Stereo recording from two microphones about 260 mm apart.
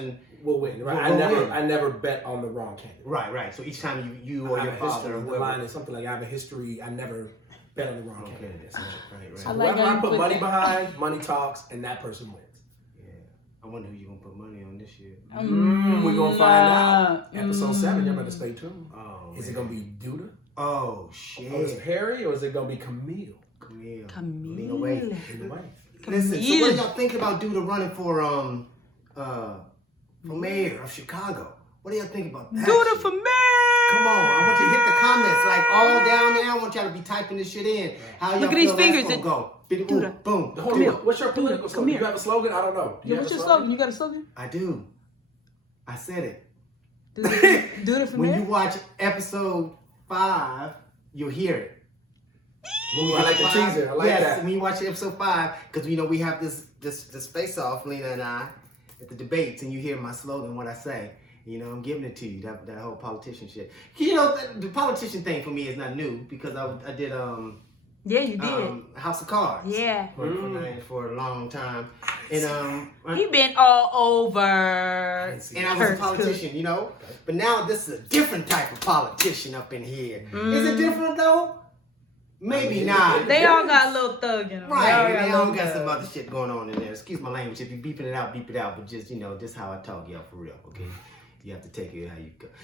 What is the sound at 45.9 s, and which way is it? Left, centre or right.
Speech, centre.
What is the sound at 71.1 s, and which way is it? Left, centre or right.
Speech, centre.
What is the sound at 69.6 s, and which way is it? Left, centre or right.
Speech, centre.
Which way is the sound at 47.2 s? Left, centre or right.
Centre.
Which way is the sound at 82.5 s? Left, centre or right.
Centre.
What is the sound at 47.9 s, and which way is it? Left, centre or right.
Speech, centre.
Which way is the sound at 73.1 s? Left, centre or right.
Centre.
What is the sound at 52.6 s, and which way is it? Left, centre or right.
A man's voice, centre.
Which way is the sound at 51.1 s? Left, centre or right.
Centre.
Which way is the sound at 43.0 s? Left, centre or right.
Centre.